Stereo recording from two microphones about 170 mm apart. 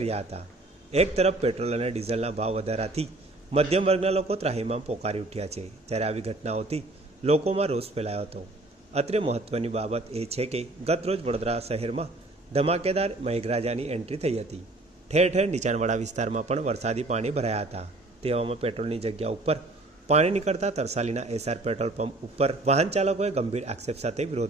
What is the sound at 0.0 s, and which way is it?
A man's voice, 40° right (ahead or behind).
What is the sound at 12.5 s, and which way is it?
Speech, 35° right (ahead or behind).